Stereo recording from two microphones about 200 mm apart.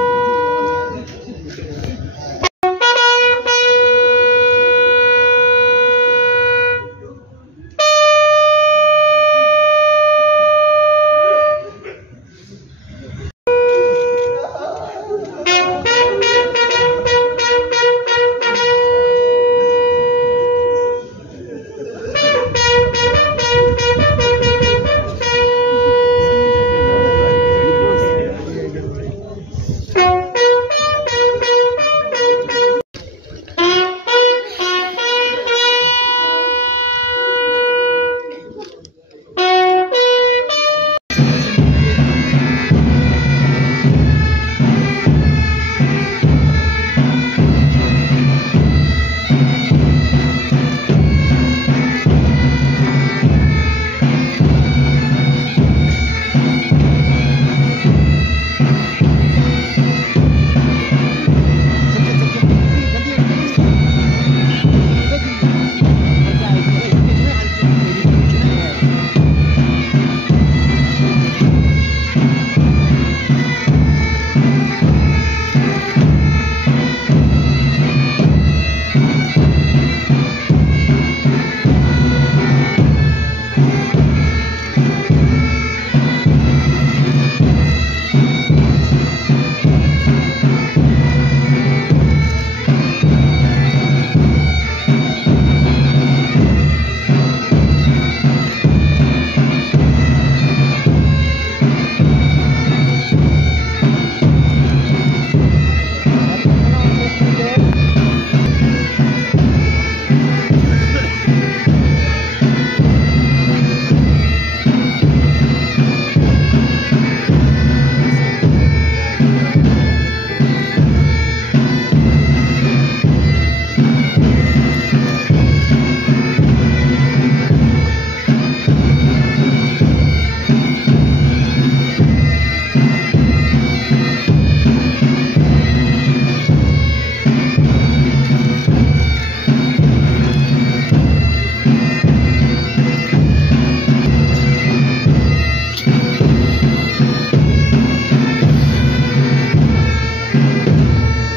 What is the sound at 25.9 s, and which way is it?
Shofar, 50° left (ahead or behind).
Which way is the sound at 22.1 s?
50° left (ahead or behind).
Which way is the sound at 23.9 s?
50° left (ahead or behind).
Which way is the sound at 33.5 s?
35° left (ahead or behind).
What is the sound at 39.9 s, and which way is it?
Music, 35° left (ahead or behind).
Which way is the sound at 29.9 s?
50° left (ahead or behind).